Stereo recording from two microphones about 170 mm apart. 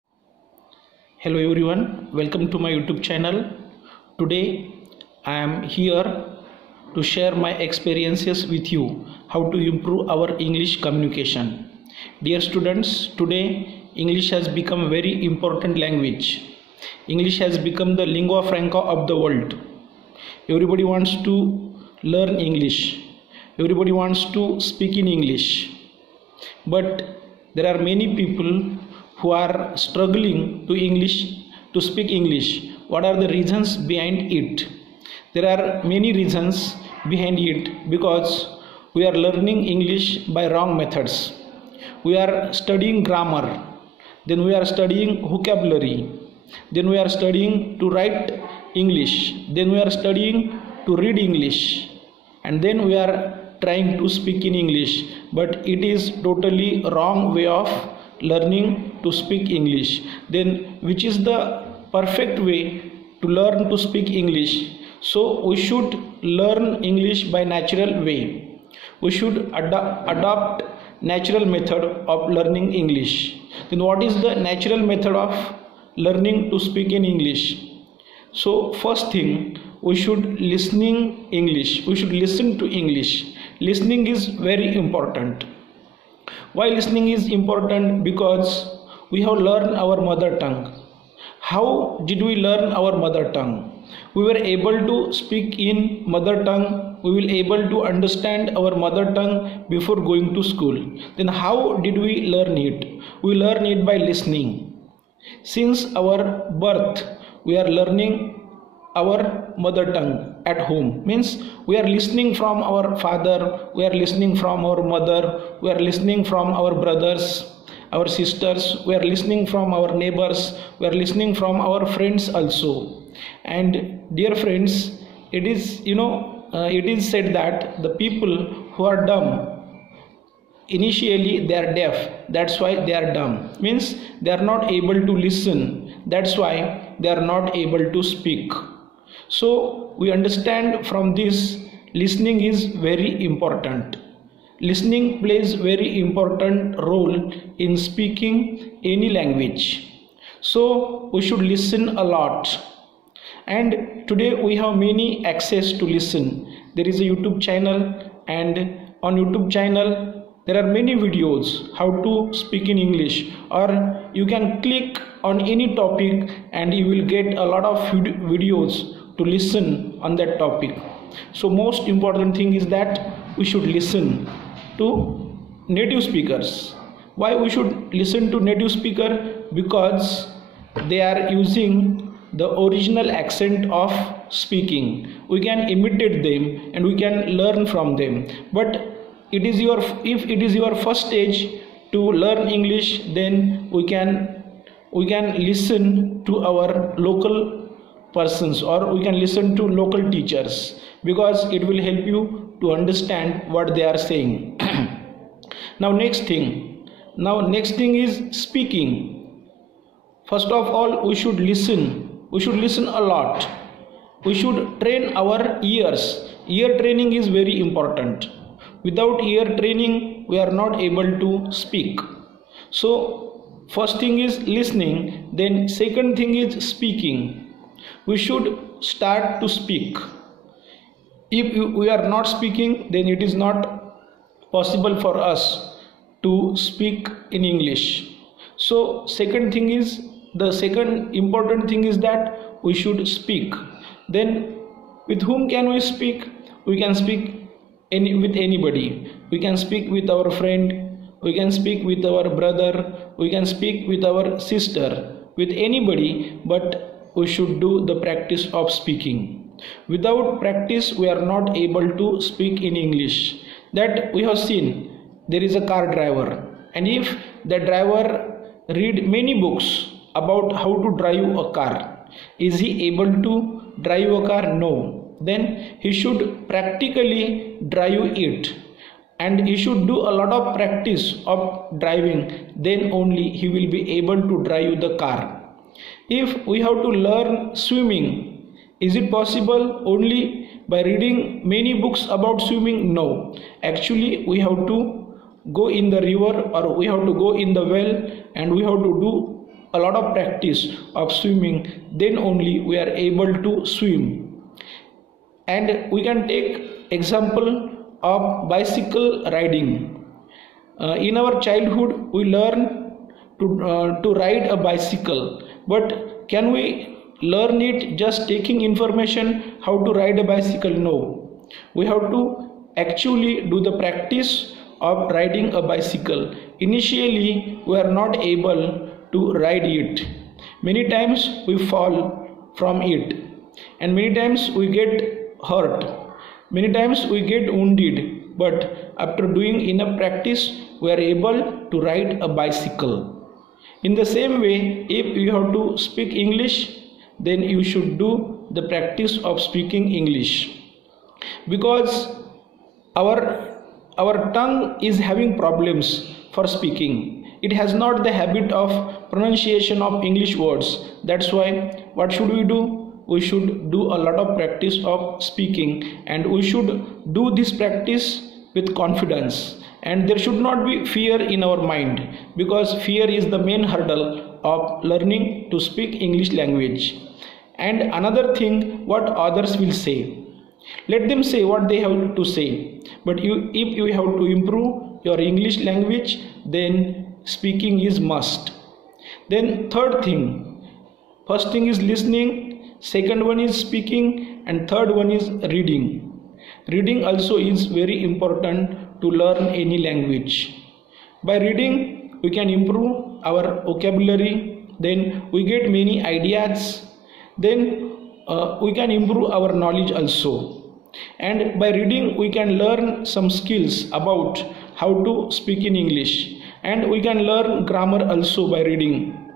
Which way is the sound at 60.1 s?
Centre (ahead or behind).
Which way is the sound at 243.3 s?
5° right (ahead or behind).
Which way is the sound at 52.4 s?
Centre (ahead or behind).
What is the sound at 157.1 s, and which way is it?
A man's voice, 5° right (ahead or behind).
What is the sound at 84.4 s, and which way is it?
A man's voice, 5° right (ahead or behind).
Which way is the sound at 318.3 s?
5° right (ahead or behind).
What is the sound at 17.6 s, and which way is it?
A man's voice, 5° right (ahead or behind).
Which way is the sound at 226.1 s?
55° right (ahead or behind).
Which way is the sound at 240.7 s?
5° right (ahead or behind).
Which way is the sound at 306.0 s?
5° right (ahead or behind).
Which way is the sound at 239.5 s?
55° right (ahead or behind).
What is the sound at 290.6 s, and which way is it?
A man's voice, 5° right (ahead or behind).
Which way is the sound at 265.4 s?
55° right (ahead or behind).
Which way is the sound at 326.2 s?
5° right (ahead or behind).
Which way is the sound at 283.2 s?
55° right (ahead or behind).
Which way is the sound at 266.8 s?
55° right (ahead or behind).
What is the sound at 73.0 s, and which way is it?
A man's voice, 55° right (ahead or behind).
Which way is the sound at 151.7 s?
5° right (ahead or behind).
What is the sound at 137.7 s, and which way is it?
A man's voice, 5° right (ahead or behind).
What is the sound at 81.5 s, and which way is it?
A man's voice, 55° right (ahead or behind).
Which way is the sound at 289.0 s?
5° right (ahead or behind).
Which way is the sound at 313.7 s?
Centre (ahead or behind).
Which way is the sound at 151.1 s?
55° right (ahead or behind).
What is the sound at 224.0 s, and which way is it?
Speech, 5° right (ahead or behind).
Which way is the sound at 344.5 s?
50° right (ahead or behind).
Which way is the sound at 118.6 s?
5° right (ahead or behind).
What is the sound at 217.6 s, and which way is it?
A man's voice, 5° right (ahead or behind).